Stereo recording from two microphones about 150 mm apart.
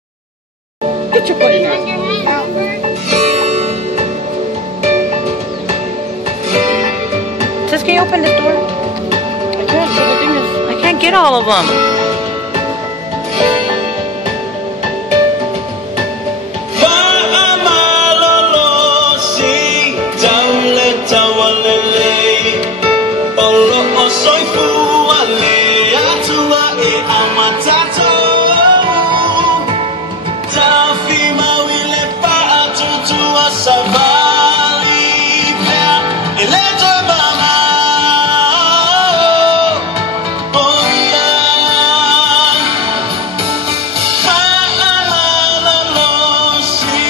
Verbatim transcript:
Get your foot in there. Sis, can you open this door? I can't, but the thing is, I can't get all of them.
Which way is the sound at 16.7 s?
45° right (ahead or behind).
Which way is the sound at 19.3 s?
45° right (ahead or behind).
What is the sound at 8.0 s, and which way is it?
Speech, 20° right (ahead or behind).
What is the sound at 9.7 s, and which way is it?
Music, 40° right (ahead or behind).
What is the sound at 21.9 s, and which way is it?
Music, 45° right (ahead or behind).